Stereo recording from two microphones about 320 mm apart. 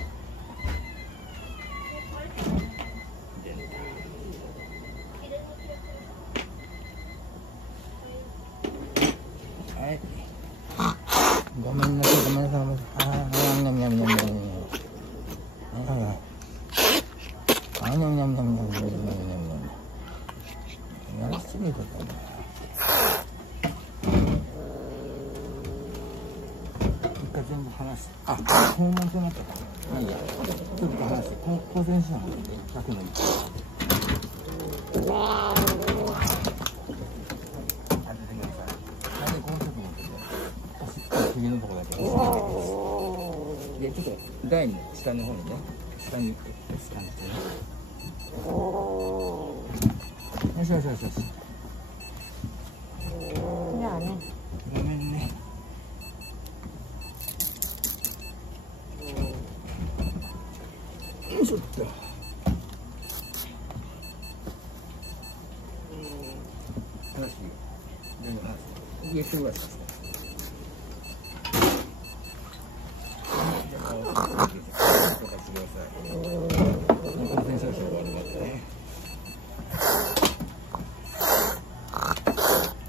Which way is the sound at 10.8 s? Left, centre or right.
Centre.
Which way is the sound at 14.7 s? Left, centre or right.
Centre.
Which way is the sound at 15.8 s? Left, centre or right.
Centre.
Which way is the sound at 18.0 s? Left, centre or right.
Centre.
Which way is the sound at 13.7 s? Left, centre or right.
Centre.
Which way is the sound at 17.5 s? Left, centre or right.
Centre.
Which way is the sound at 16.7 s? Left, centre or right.
Centre.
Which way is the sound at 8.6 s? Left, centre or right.
Centre.